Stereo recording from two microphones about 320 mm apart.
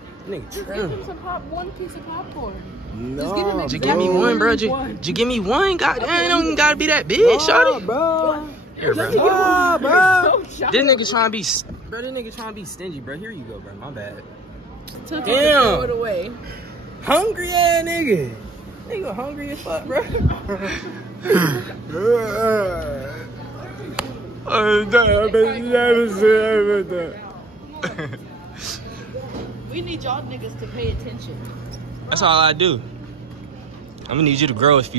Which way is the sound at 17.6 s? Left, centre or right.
Centre.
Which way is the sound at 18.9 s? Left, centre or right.
Centre.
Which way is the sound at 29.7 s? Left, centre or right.
Right.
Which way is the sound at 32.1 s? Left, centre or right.
Centre.